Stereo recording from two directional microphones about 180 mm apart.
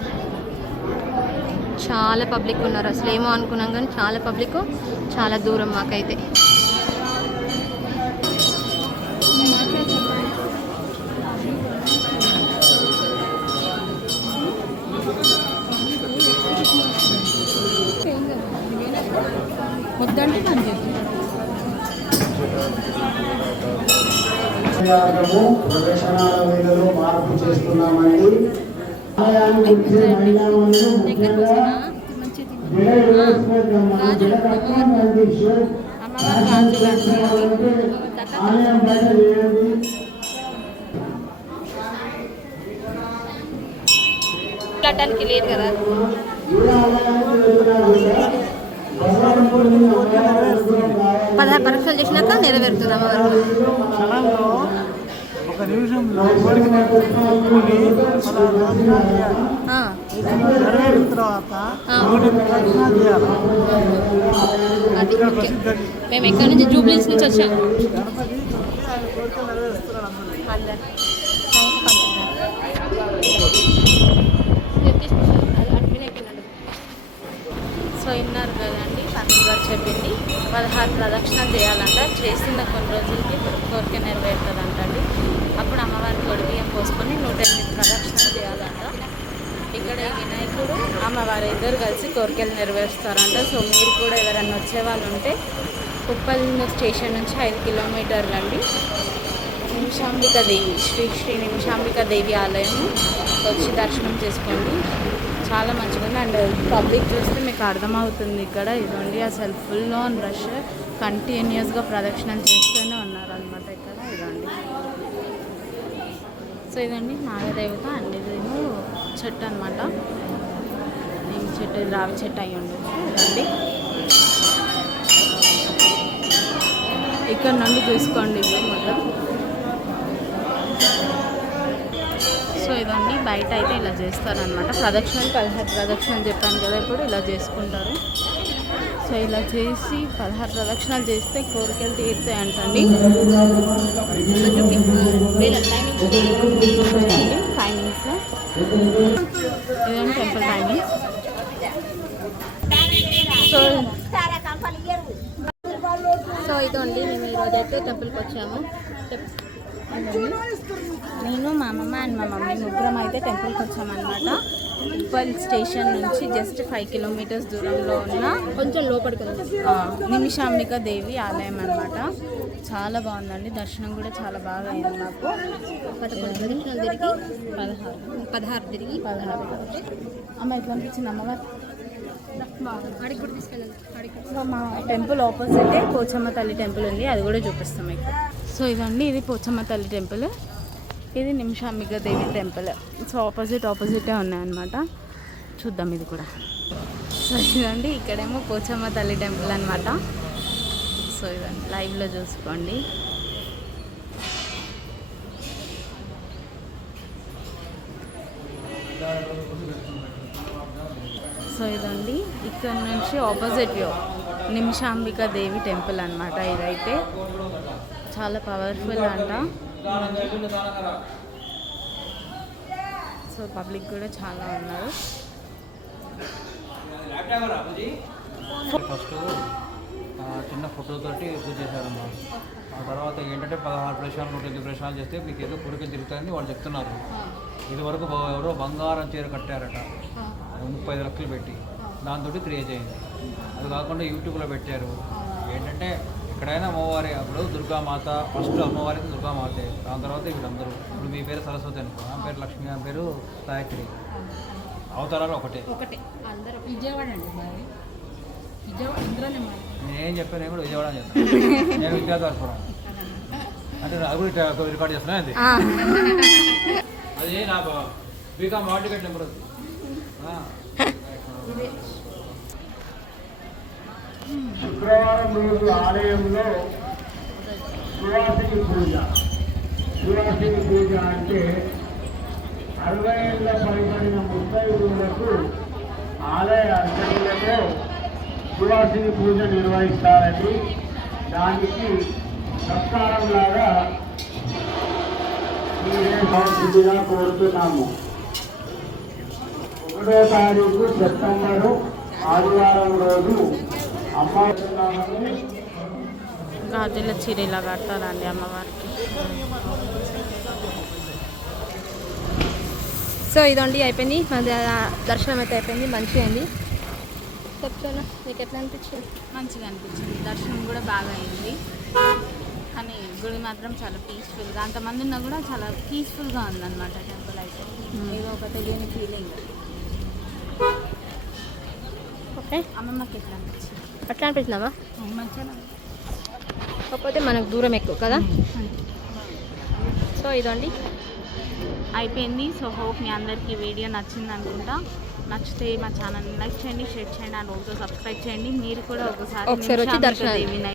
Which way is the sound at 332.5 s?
10° right (ahead or behind).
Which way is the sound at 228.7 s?
Centre (ahead or behind).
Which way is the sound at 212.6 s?
Centre (ahead or behind).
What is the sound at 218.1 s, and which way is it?
Speech, centre (ahead or behind).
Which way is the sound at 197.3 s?
5° right (ahead or behind).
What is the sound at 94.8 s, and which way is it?
Speech, 5° left (ahead or behind).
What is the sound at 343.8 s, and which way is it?
A woman's voice, 5° left (ahead or behind).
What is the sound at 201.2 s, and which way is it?
Speech, 10° right (ahead or behind).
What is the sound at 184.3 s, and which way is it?
Speech, 15° right (ahead or behind).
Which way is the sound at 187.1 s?
5° right (ahead or behind).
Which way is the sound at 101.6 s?
Centre (ahead or behind).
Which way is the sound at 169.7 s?
Centre (ahead or behind).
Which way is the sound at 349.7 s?
10° left (ahead or behind).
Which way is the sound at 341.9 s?
Centre (ahead or behind).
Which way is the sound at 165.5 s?
5° right (ahead or behind).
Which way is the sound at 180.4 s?
15° right (ahead or behind).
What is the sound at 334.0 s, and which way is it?
Speech, 10° right (ahead or behind).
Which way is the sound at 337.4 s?
5° left (ahead or behind).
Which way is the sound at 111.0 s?
Centre (ahead or behind).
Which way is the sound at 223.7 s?
Centre (ahead or behind).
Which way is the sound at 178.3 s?
50° right (ahead or behind).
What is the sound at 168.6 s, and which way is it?
A woman's voice, 25° right (ahead or behind).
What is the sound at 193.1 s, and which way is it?
Speech, 10° right (ahead or behind).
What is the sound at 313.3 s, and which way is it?
A woman's voice, 15° left (ahead or behind).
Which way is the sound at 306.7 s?
Centre (ahead or behind).